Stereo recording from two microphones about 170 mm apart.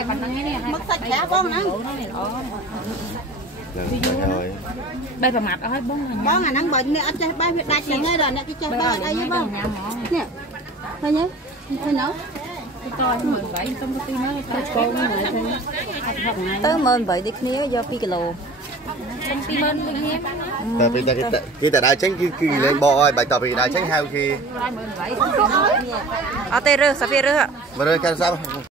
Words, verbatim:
Mất sạch khá bông nữa. Bây giờ mặt ở hết bông rồi. Bông là nắng bệnh nè, ăn chơi bay Việt Đại chỉ nghe rồi nè, cái chơi bay đây với bông. Nè, thôi nhé, thôi nấu. Tới mơn vậy đi kia do pi kilo. Tại vì khi tại đại tránh khi lên bò bài tập vì đại tránh heo khi. Ở tây rơ, sao phía rơ ạ? Mà rơ can sao?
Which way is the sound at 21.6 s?
20° left (ahead or behind).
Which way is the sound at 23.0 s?
15° left (ahead or behind).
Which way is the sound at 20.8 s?
40° left (ahead or behind).